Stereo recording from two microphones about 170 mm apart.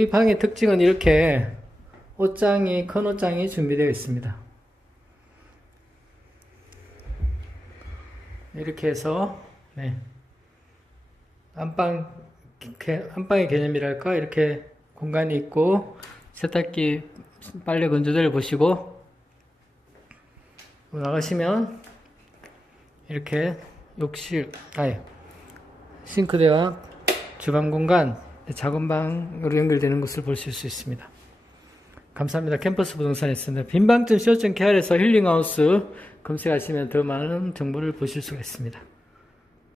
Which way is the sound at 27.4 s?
5° right (ahead or behind).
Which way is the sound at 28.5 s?
5° left (ahead or behind).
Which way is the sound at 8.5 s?
5° right (ahead or behind).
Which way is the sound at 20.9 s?
Centre (ahead or behind).